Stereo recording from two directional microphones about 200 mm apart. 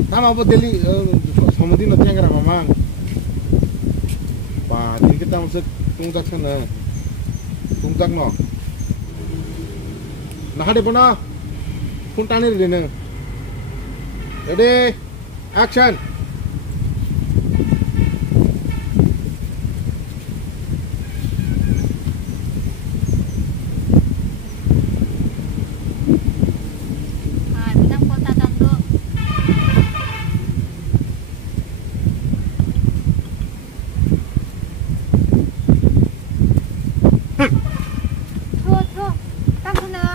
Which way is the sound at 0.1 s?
50° left (ahead or behind).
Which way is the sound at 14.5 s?
50° left (ahead or behind).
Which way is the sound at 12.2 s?
50° left (ahead or behind).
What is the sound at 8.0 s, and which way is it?
Speech, 50° left (ahead or behind).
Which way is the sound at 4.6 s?
50° left (ahead or behind).